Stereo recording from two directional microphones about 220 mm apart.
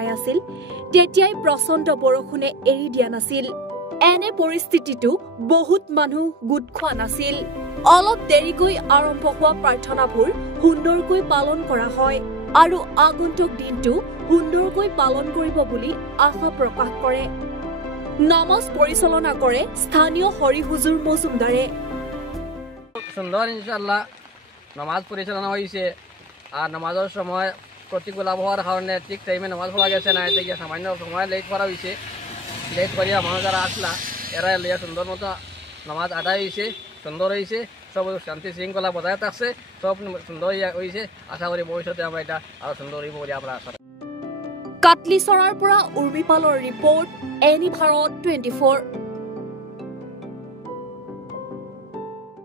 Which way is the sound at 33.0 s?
Centre (ahead or behind).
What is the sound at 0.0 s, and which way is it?
Speech, 50° right (ahead or behind).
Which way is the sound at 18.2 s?
50° right (ahead or behind).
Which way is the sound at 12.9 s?
50° right (ahead or behind).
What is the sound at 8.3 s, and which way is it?
Speech, 50° right (ahead or behind).